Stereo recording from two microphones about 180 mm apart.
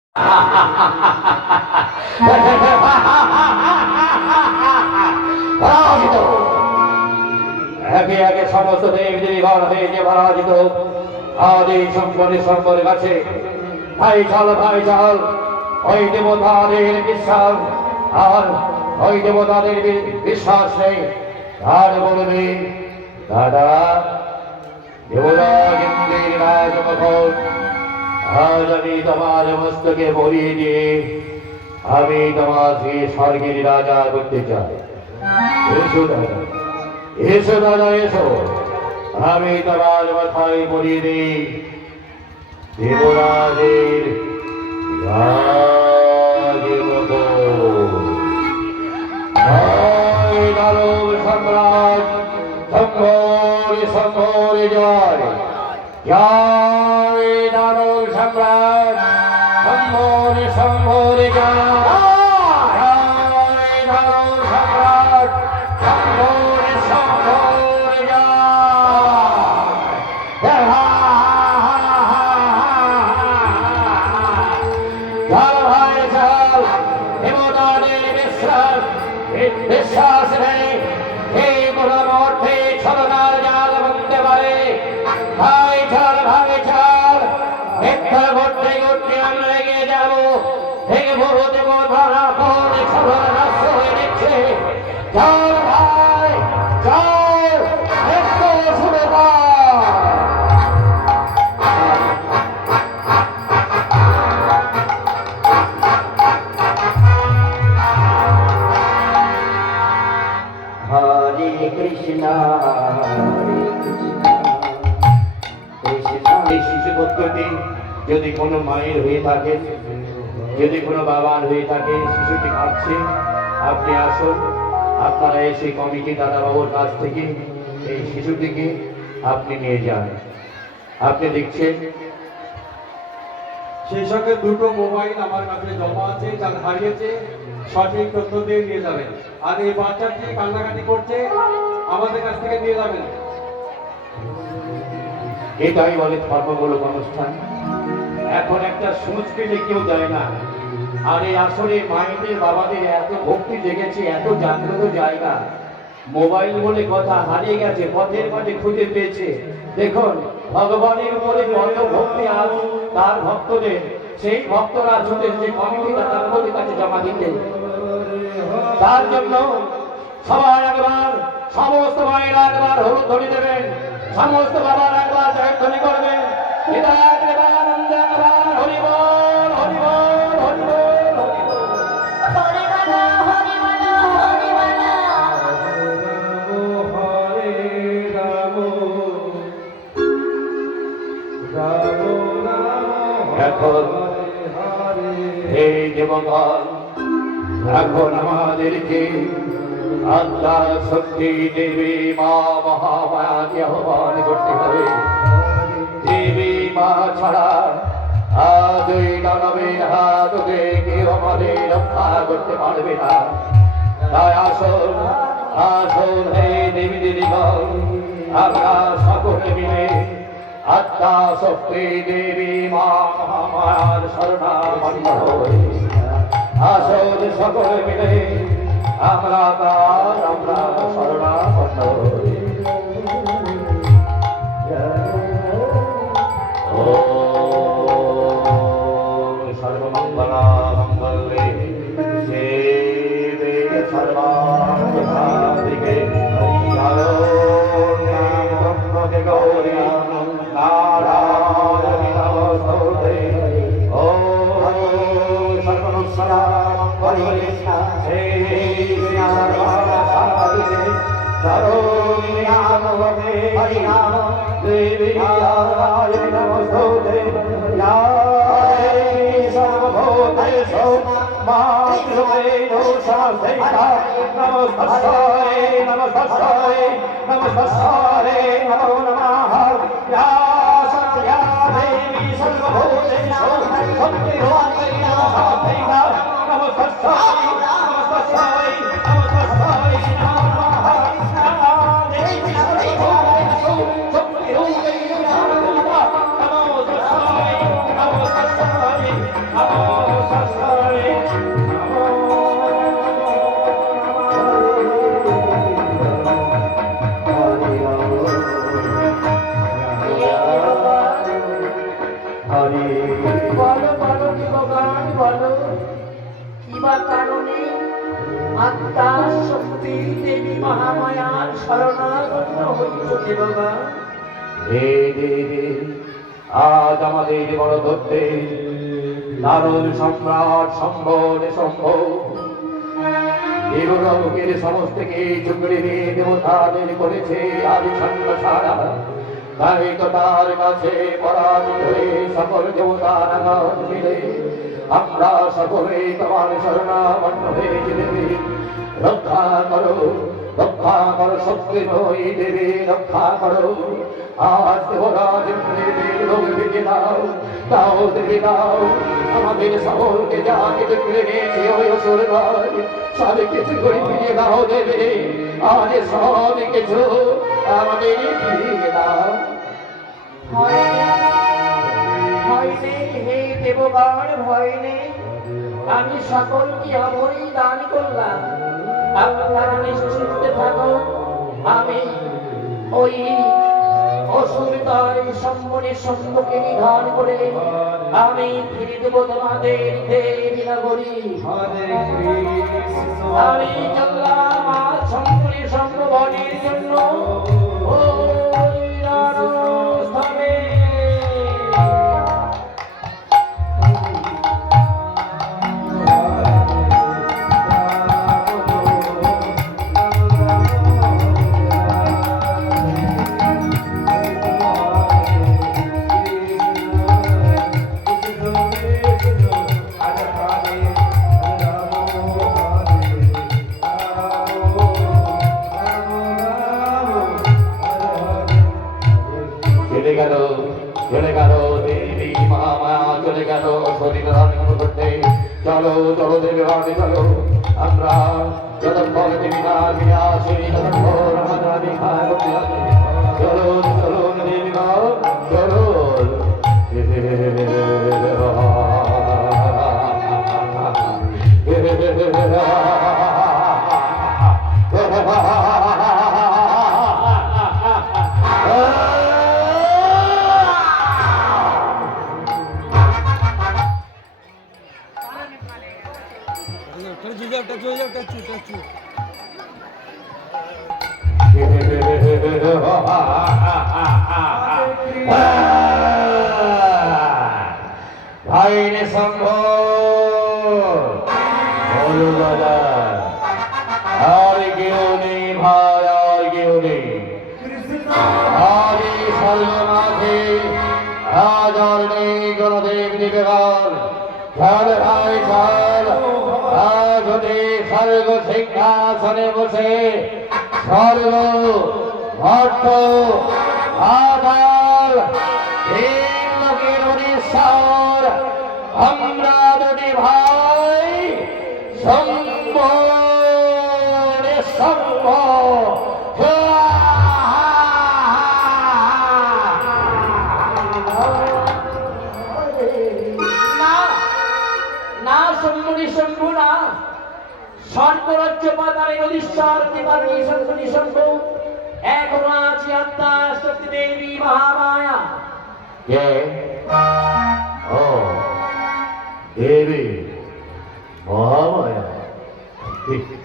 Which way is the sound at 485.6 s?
30° right (ahead or behind).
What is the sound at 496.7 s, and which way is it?
Mantra, 30° right (ahead or behind).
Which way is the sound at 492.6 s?
25° right (ahead or behind).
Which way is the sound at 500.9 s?
30° right (ahead or behind).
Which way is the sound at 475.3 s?
35° right (ahead or behind).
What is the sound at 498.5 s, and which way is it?
A man's voice, 30° right (ahead or behind).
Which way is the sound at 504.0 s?
30° right (ahead or behind).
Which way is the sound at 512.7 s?
30° right (ahead or behind).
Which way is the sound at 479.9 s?
35° right (ahead or behind).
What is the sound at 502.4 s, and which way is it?
A man's voice, 30° right (ahead or behind).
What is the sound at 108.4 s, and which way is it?
Music, 25° right (ahead or behind).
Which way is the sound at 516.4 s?
30° right (ahead or behind).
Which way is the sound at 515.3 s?
30° right (ahead or behind).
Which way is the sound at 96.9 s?
25° right (ahead or behind).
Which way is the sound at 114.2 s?
30° right (ahead or behind).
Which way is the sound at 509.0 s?
30° right (ahead or behind).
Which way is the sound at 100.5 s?
30° right (ahead or behind).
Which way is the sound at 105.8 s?
30° right (ahead or behind).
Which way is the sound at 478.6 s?
35° right (ahead or behind).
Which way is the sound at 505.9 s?
30° right (ahead or behind).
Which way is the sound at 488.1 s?
30° right (ahead or behind).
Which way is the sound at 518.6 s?
25° right (ahead or behind).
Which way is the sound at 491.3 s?
25° right (ahead or behind).